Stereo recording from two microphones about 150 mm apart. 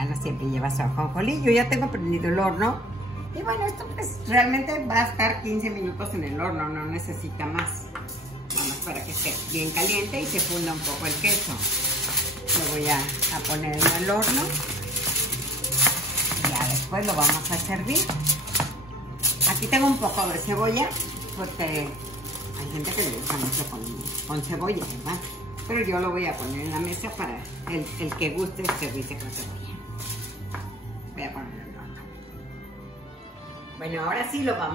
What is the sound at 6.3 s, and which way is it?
Speech, 15° right (ahead or behind).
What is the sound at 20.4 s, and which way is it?
Speech, 15° right (ahead or behind).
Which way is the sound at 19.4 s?
Centre (ahead or behind).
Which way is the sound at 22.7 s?
20° right (ahead or behind).